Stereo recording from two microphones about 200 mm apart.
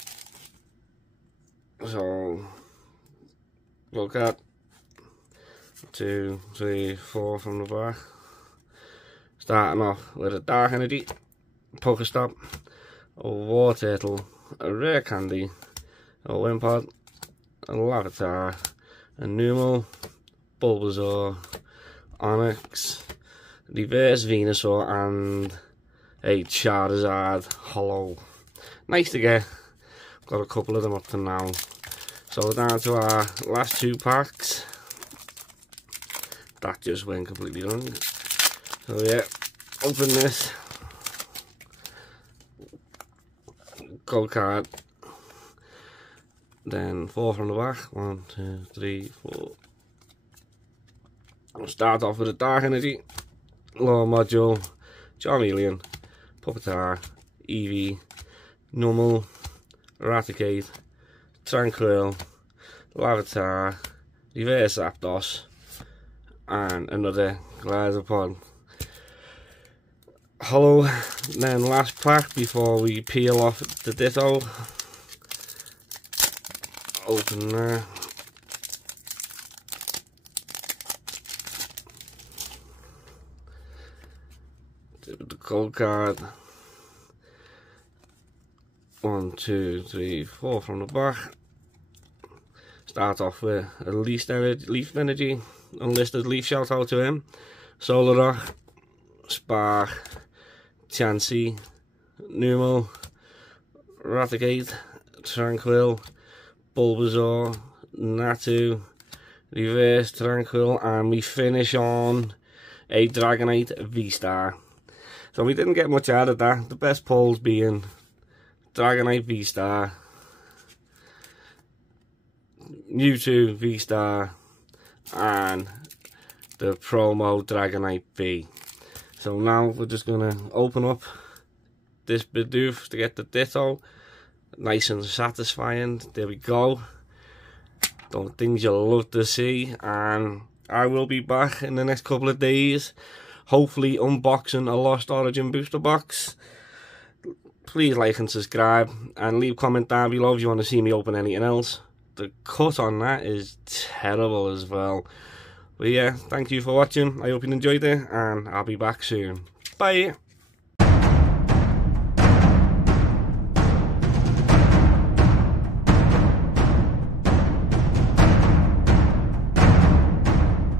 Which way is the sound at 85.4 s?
5° right (ahead or behind).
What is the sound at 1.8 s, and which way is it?
Speech, 5° right (ahead or behind).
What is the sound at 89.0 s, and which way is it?
Speech, 5° right (ahead or behind).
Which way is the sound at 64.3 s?
Centre (ahead or behind).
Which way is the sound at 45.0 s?
5° right (ahead or behind).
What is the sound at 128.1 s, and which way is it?
Speech, centre (ahead or behind).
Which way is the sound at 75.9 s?
10° right (ahead or behind).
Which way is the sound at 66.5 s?
Centre (ahead or behind).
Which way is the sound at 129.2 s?
15° right (ahead or behind).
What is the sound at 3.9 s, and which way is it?
Speech, centre (ahead or behind).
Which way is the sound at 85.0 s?
5° right (ahead or behind).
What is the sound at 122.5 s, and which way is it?
Speech, centre (ahead or behind).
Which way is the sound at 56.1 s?
5° right (ahead or behind).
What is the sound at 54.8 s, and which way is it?
Typing, 5° right (ahead or behind).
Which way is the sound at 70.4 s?
Centre (ahead or behind).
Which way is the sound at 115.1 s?
10° right (ahead or behind).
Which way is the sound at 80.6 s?
15° right (ahead or behind).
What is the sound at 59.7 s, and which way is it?
Speech, 5° right (ahead or behind).